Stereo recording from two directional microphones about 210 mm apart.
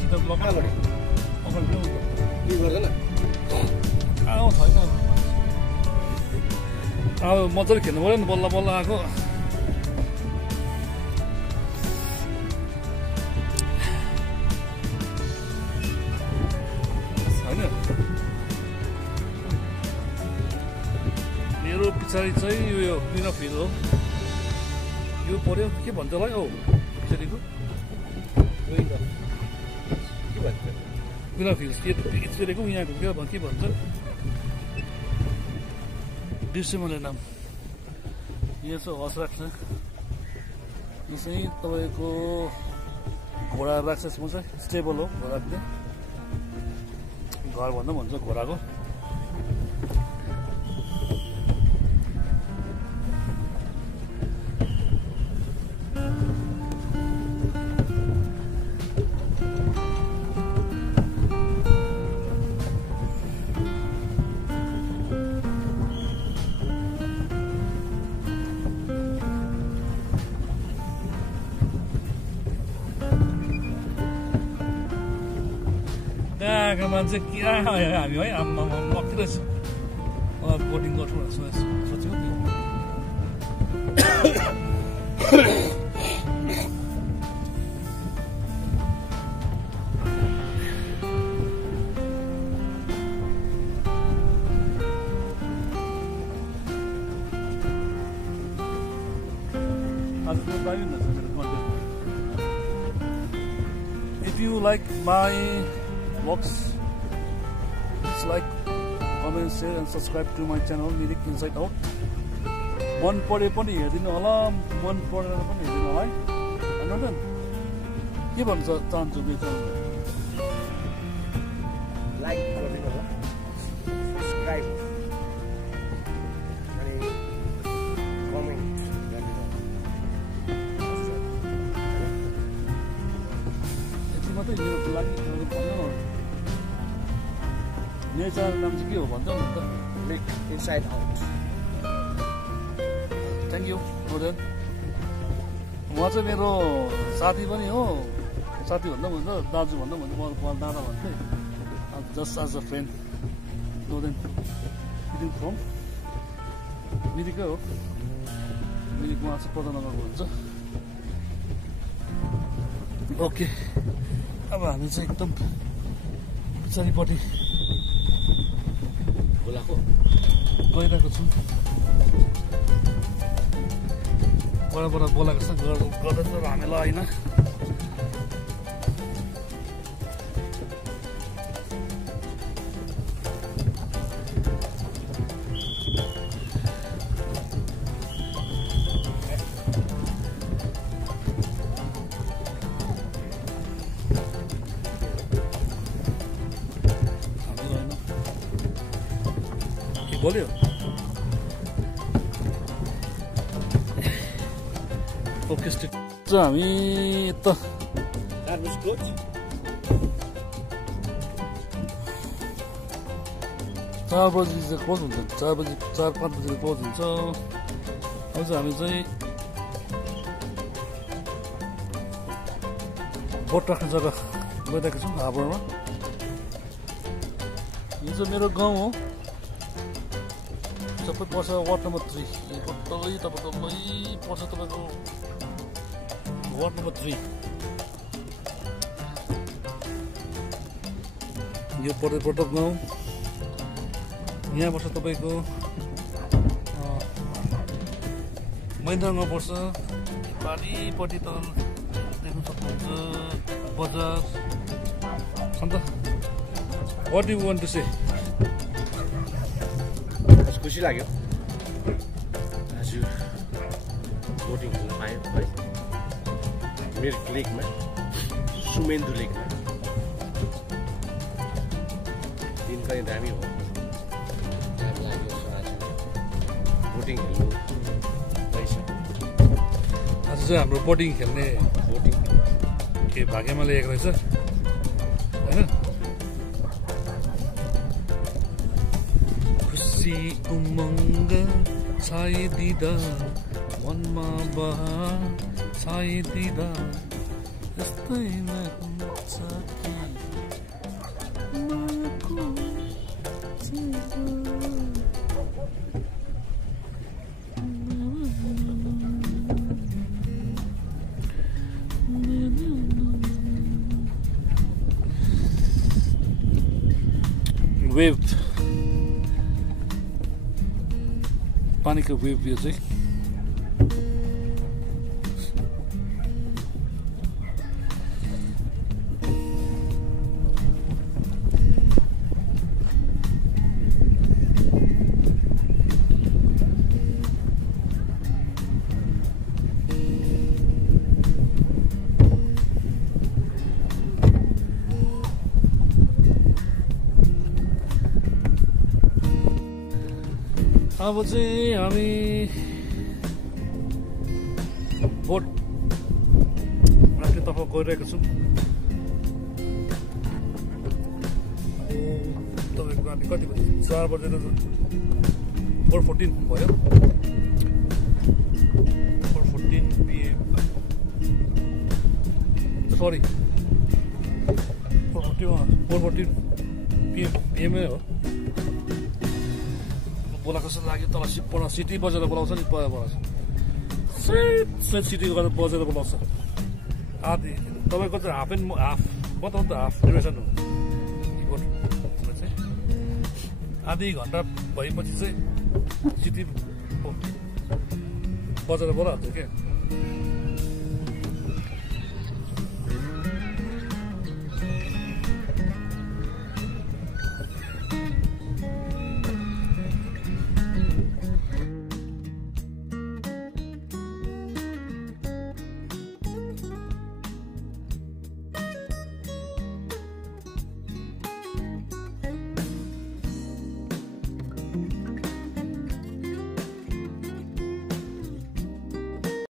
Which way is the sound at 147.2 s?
20° left (ahead or behind).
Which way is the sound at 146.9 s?
Centre (ahead or behind).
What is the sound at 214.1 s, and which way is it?
Music, 15° left (ahead or behind).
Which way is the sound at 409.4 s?
50° right (ahead or behind).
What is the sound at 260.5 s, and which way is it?
Speech, 5° right (ahead or behind).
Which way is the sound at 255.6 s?
5° left (ahead or behind).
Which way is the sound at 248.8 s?
Centre (ahead or behind).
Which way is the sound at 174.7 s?
Centre (ahead or behind).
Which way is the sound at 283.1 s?
5° left (ahead or behind).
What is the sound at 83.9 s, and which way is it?
Music, 35° left (ahead or behind).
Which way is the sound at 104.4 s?
10° left (ahead or behind).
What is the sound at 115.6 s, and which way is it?
Speech, centre (ahead or behind).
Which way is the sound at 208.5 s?
35° right (ahead or behind).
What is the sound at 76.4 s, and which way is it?
Speech, centre (ahead or behind).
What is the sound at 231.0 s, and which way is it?
Speech, 15° left (ahead or behind).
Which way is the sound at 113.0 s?
15° left (ahead or behind).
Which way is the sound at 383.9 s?
5° left (ahead or behind).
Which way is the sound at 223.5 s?
10° left (ahead or behind).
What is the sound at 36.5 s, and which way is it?
Speech, centre (ahead or behind).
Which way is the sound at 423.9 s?
Centre (ahead or behind).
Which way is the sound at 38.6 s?
5° left (ahead or behind).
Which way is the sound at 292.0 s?
5° left (ahead or behind).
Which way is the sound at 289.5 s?
10° left (ahead or behind).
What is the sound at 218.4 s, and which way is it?
Speech, 5° left (ahead or behind).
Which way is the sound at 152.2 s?
15° left (ahead or behind).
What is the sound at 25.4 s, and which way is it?
Speech, 5° left (ahead or behind).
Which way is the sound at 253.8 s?
5° right (ahead or behind).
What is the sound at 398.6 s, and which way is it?
Speech, 15° left (ahead or behind).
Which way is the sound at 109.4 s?
15° left (ahead or behind).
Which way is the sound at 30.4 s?
55° right (ahead or behind).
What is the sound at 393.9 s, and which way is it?
Speech, 10° left (ahead or behind).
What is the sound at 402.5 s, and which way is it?
Music, centre (ahead or behind).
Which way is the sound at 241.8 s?
Centre (ahead or behind).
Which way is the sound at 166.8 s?
20° left (ahead or behind).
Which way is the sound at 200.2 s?
10° left (ahead or behind).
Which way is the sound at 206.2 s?
20° left (ahead or behind).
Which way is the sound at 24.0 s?
Centre (ahead or behind).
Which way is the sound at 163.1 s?
5° left (ahead or behind).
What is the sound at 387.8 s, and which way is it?
Speech, 5° left (ahead or behind).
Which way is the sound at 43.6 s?
15° left (ahead or behind).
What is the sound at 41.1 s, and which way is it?
Speech, 15° left (ahead or behind).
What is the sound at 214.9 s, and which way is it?
Speech, 15° left (ahead or behind).